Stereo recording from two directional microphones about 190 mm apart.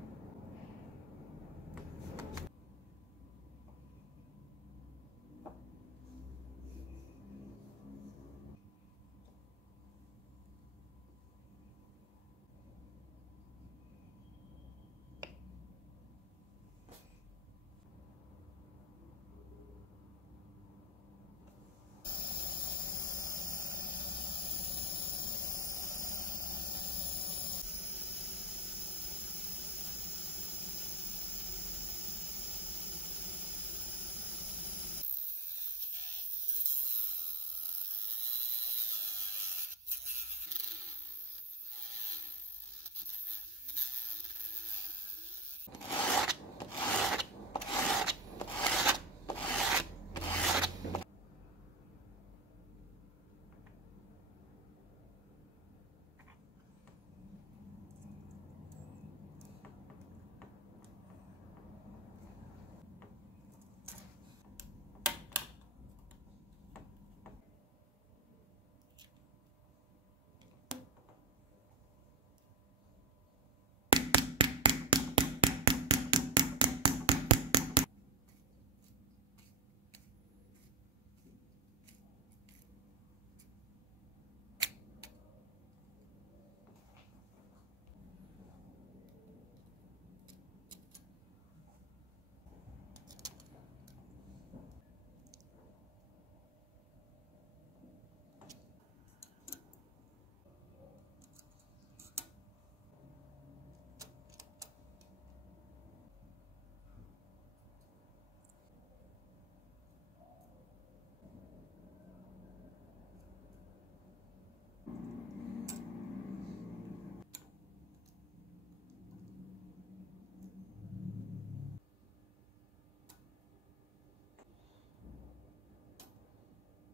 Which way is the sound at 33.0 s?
10° right (ahead or behind).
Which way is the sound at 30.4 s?
10° right (ahead or behind).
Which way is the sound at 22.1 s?
25° left (ahead or behind).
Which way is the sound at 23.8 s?
25° left (ahead or behind).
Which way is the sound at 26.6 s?
25° left (ahead or behind).